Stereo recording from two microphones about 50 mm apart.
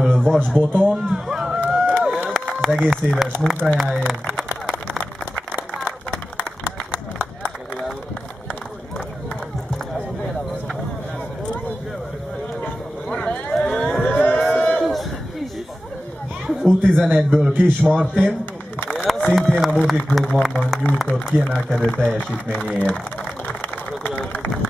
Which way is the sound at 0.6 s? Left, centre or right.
Centre.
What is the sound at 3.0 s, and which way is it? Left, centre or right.
Speech, centre.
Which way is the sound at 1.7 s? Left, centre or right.
Centre.